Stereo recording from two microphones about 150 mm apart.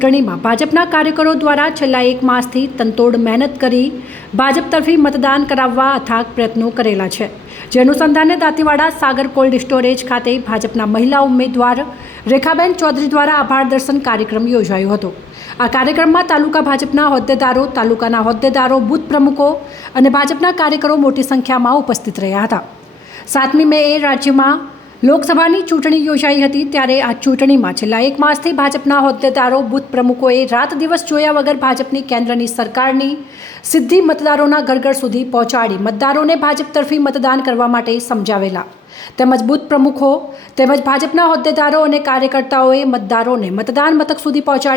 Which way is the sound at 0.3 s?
10° left (ahead or behind).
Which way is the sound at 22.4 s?
20° left (ahead or behind).